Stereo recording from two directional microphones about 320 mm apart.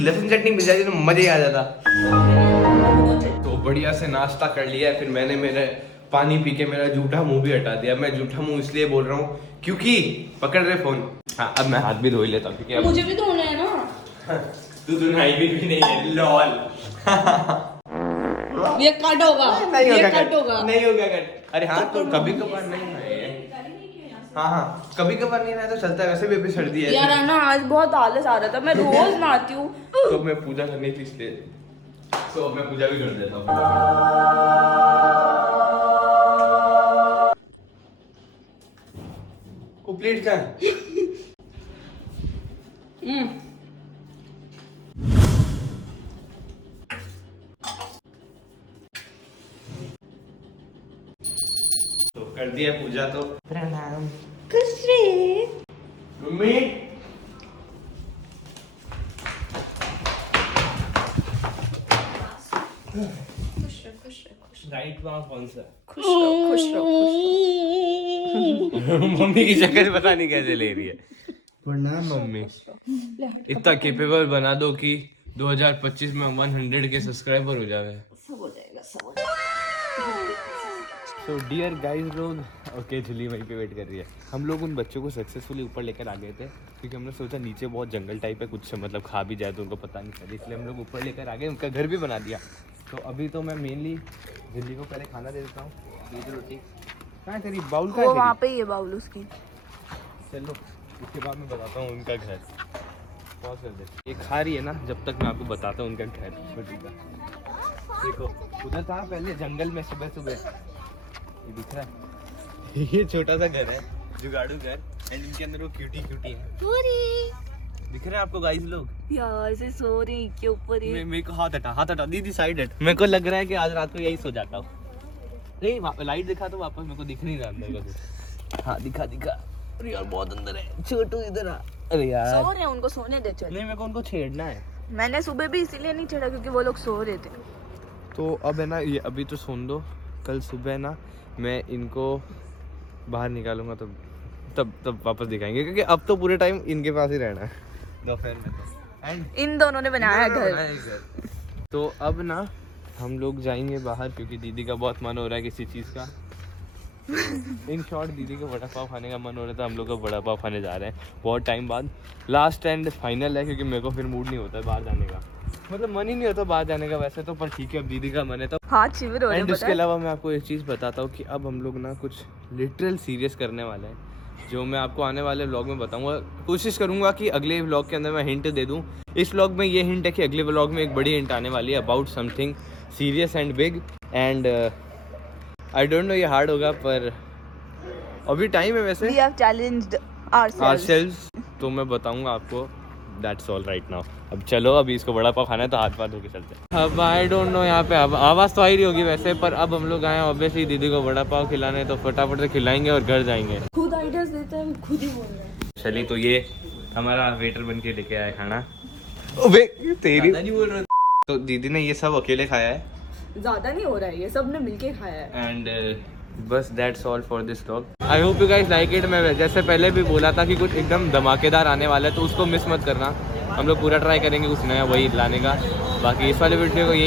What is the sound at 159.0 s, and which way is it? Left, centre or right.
Speech, centre.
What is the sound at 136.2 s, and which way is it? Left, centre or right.
Speech, centre.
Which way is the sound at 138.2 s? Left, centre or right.
Centre.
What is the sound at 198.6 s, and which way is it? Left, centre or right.
Speech, centre.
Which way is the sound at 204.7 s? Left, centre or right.
Centre.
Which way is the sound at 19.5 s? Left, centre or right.
Centre.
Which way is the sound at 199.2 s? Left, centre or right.
Centre.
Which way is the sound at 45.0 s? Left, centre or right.
Centre.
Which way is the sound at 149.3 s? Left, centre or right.
Centre.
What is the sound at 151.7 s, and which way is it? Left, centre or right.
Speech, centre.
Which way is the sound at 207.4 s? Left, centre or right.
Centre.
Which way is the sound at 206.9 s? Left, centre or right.
Right.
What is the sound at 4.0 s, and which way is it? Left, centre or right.
A man's voice, centre.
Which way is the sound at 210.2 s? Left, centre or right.
Centre.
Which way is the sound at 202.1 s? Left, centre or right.
Centre.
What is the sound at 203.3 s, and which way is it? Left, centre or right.
Speech, centre.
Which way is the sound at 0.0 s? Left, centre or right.
Centre.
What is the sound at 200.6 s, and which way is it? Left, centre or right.
Speech, centre.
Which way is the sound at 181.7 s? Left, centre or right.
Centre.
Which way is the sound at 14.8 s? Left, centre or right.
Centre.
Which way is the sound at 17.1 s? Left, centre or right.
Centre.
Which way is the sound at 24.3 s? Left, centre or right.
Centre.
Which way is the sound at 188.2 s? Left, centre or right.
Centre.